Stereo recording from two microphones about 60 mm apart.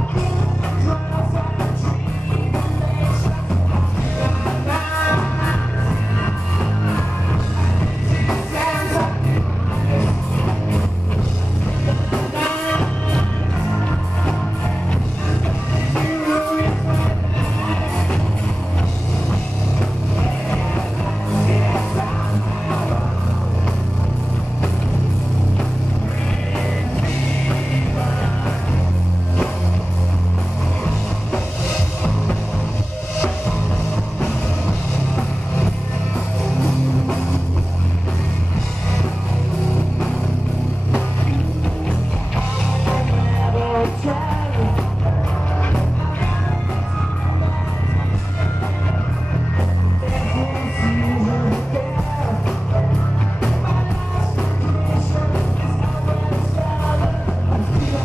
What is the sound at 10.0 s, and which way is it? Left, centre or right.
Music, centre.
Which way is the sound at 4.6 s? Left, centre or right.
Centre.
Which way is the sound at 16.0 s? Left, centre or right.
Centre.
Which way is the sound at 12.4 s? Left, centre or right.
Left.